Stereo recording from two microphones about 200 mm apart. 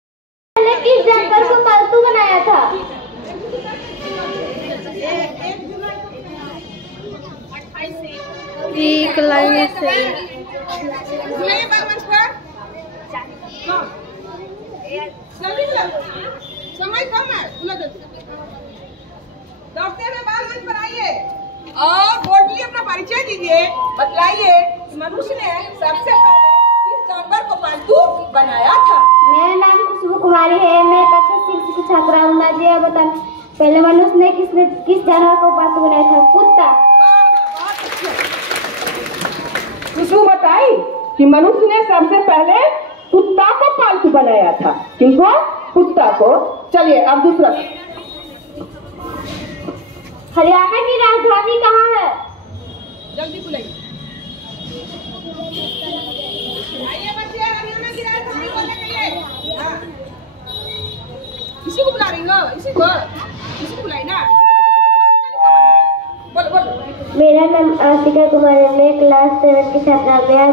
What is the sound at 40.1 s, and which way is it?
A child's voice, 50° right (ahead or behind).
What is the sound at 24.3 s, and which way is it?
A woman's voice, 15° right (ahead or behind).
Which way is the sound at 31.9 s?
45° right (ahead or behind).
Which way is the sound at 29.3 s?
40° right (ahead or behind).